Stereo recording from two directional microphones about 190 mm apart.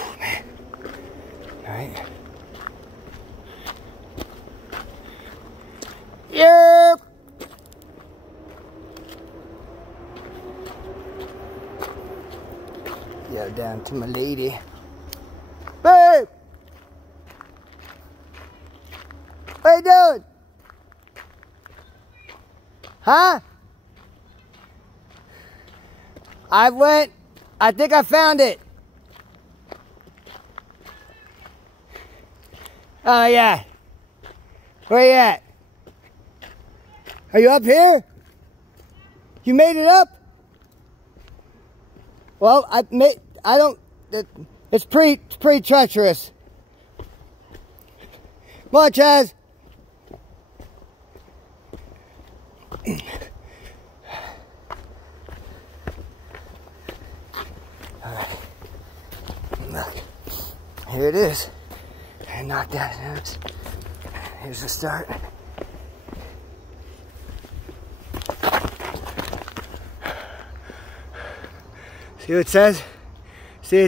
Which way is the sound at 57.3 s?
30° left (ahead or behind).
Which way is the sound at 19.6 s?
20° right (ahead or behind).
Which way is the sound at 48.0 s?
40° right (ahead or behind).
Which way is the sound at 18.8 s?
15° left (ahead or behind).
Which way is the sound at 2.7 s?
30° left (ahead or behind).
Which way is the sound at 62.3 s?
45° right (ahead or behind).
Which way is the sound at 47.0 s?
35° left (ahead or behind).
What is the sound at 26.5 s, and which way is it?
Speech, 25° right (ahead or behind).